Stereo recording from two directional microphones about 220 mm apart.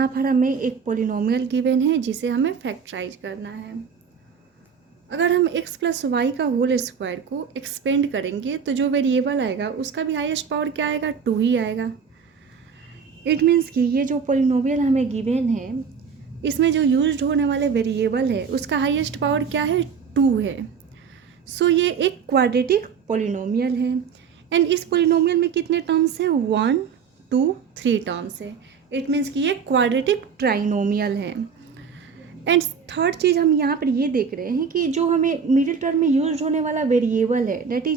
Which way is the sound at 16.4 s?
55° right (ahead or behind).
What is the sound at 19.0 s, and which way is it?
A woman's voice, 55° right (ahead or behind).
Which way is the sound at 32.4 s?
55° right (ahead or behind).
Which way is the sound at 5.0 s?
55° right (ahead or behind).